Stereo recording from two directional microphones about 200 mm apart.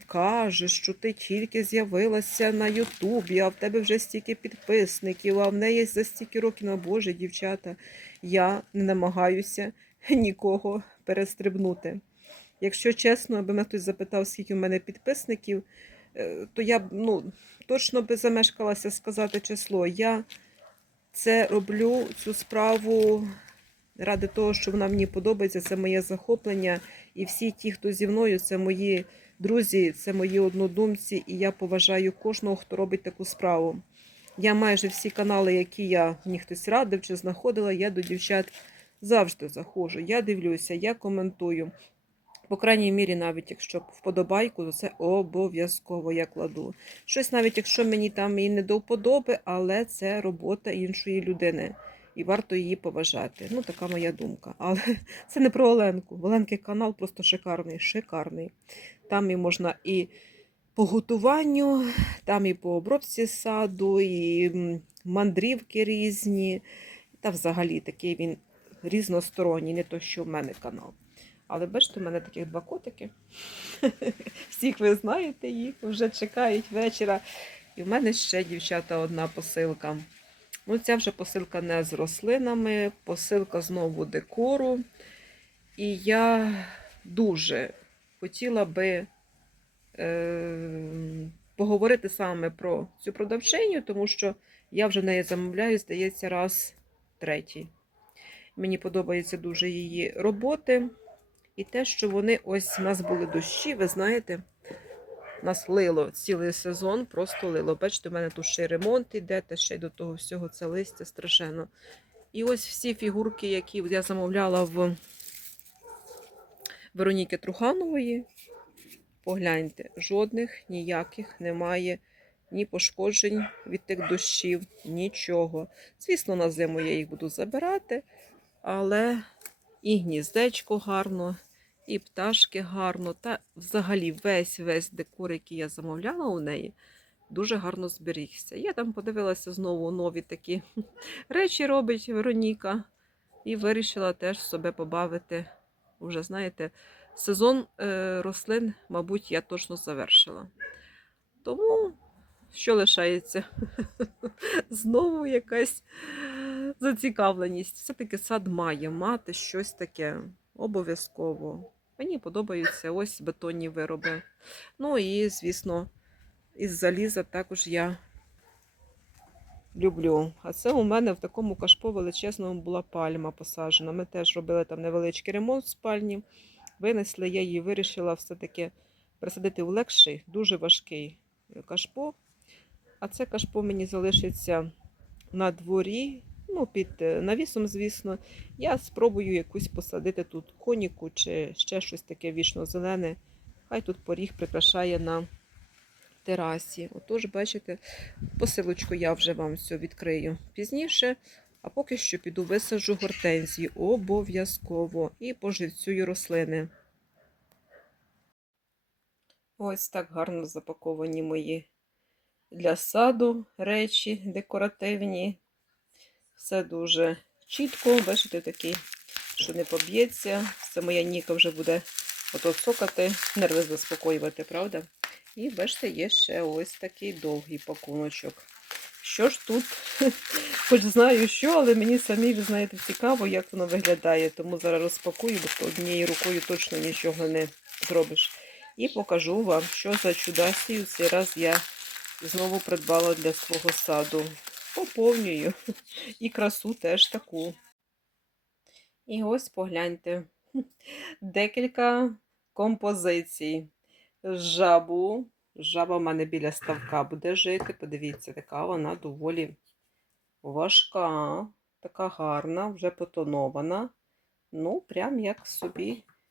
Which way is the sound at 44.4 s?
15° right (ahead or behind).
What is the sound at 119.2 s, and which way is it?
Speech, centre (ahead or behind).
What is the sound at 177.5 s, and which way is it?
Speech, 5° right (ahead or behind).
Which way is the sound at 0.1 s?
10° right (ahead or behind).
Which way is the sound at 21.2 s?
15° right (ahead or behind).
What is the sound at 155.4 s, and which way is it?
Speech, 5° right (ahead or behind).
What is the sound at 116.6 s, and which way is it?
Speech, 5° right (ahead or behind).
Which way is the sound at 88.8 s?
5° right (ahead or behind).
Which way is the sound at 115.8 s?
45° left (ahead or behind).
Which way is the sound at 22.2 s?
15° right (ahead or behind).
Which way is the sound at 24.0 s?
15° right (ahead or behind).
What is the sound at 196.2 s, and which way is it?
Speech, centre (ahead or behind).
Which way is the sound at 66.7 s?
15° right (ahead or behind).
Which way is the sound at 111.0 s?
Centre (ahead or behind).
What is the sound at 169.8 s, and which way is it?
Speech, 5° right (ahead or behind).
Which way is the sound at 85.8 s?
5° right (ahead or behind).